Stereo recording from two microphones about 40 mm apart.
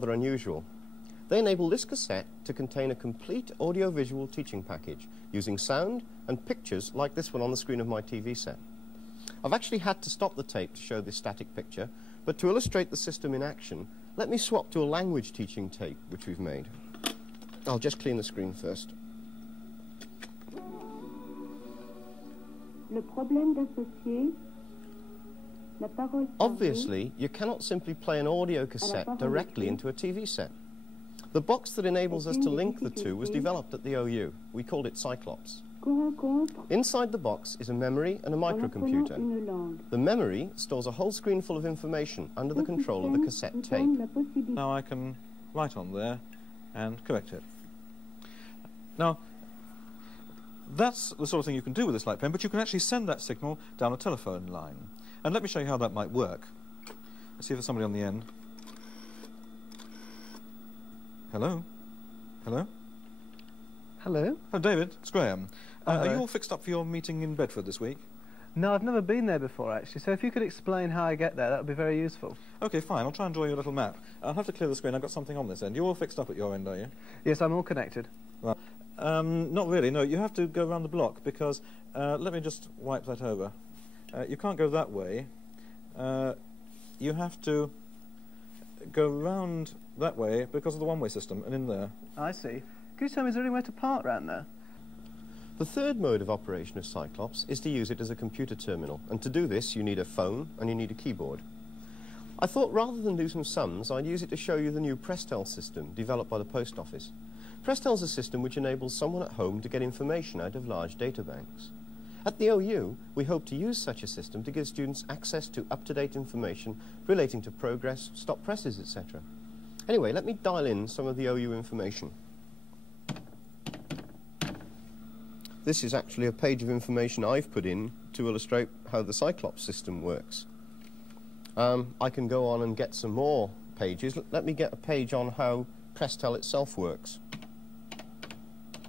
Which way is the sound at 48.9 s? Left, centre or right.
Left.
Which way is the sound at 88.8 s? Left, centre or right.
Left.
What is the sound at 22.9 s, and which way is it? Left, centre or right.
Speech, left.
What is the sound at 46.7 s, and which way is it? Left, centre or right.
Speech, left.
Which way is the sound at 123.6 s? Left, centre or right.
Left.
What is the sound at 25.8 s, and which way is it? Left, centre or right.
Speech, left.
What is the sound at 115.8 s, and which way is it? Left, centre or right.
Speech, left.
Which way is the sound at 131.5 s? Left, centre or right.
Left.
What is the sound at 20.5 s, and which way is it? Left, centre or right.
Music, left.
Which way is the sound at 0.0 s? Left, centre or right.
Left.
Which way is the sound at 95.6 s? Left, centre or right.
Left.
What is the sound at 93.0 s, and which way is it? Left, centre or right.
Speech, left.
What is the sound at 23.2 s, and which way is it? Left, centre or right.
Speech, left.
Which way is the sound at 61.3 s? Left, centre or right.
Left.